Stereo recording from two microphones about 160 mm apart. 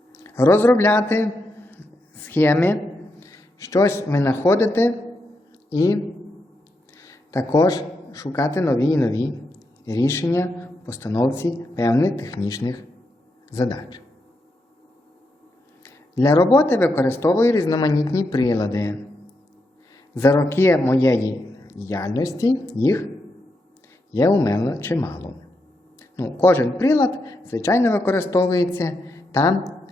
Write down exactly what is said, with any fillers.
розробляти схеми, щось винаходити і також шукати нові і нові рішення в постановці певних технічних задач. Для роботи використовую різноманітні прилади. За роки моєї діяльності їх є у мене чимало. Ну, кожен прилад, звичайно, використовується там,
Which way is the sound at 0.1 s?
20° left (ahead or behind).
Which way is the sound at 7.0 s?
20° left (ahead or behind).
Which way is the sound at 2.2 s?
15° left (ahead or behind).